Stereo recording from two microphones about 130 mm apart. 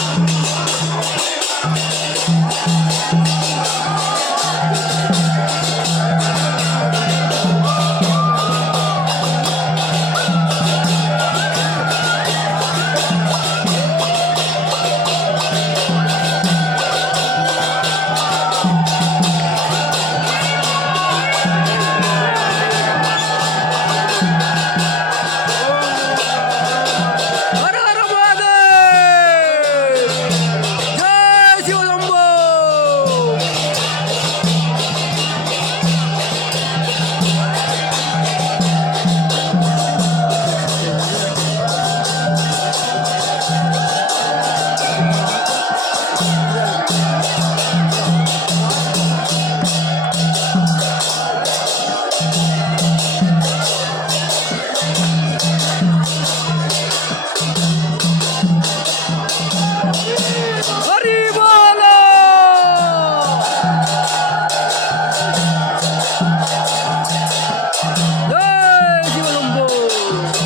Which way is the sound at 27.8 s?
90° left.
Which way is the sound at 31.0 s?
70° left (ahead or behind).